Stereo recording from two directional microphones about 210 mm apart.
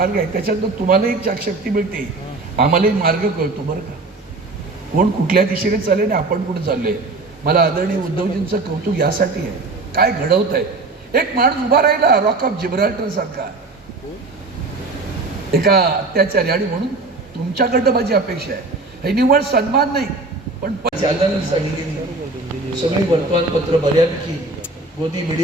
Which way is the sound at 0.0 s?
45° right (ahead or behind).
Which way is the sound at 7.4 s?
45° right (ahead or behind).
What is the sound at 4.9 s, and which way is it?
A man's voice, 45° right (ahead or behind).